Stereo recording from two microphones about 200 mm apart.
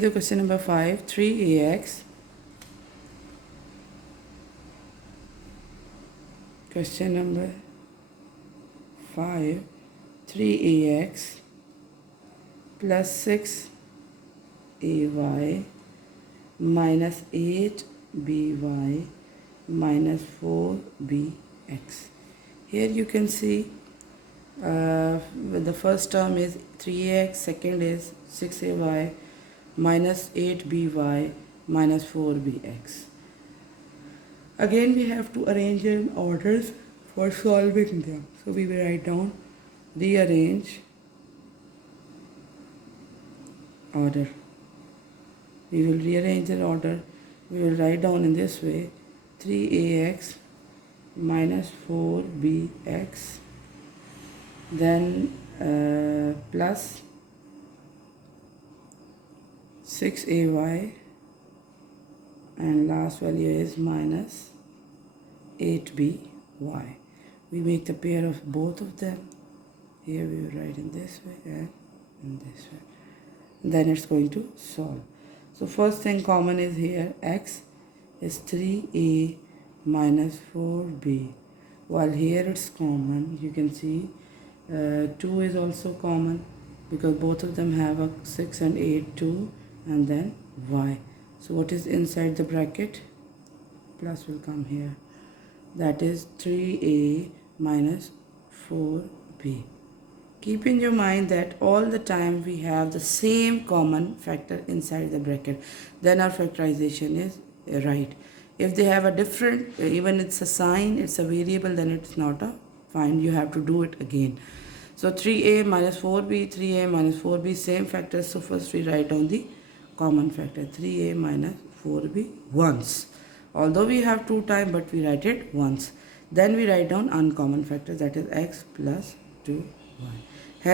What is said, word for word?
Question number five, three a x. Question number five, three a x plus six a y minus eight b y minus four b x. Here you can see uh, the first term is three a x, second is six a y minus eight b y minus four b x. Again we have to arrange in orders for solving them. So we will write down rearrange order. We will rearrange in order. We will write down in this way three a x minus four b x, then uh, plus six a y, and last value is minus eight b y. We make the pair of both of them. Here we will write in this way and in this way. Then it's going to solve. So first thing common is here x is three a minus four b. While here it's common, you can see uh, two is also common because both of them have a six and eight, two, and then y. So what is inside the bracket? Plus will come here. That is three a minus four b. Keep in your mind that all the time we have the same common factor inside the bracket. Then our factorization is right. If they have a different, even it's a sign, it's a variable, then it's not a fine. You have to do it again. So three a minus four b, three a minus four b, same factors. So first we write down the common factor, three a minus four b once. Although we have two times, but we write it once. Then we write down uncommon factor, that is x plus two y.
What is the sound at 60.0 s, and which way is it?
Speech, 45° right (ahead or behind).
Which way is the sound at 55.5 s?
45° right (ahead or behind).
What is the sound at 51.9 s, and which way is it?
Speech, 45° right (ahead or behind).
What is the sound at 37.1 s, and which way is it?
Speech, 45° right (ahead or behind).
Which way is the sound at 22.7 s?
45° right (ahead or behind).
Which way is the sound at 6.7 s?
45° right (ahead or behind).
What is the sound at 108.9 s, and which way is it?
Speech, 60° right (ahead or behind).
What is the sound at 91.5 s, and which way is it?
Speech, 50° right (ahead or behind).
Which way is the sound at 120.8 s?
55° right (ahead or behind).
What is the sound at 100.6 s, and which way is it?
Speech, 50° right (ahead or behind).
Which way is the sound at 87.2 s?
45° right (ahead or behind).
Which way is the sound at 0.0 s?
45° right (ahead or behind).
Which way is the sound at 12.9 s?
45° right (ahead or behind).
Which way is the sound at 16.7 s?
40° right (ahead or behind).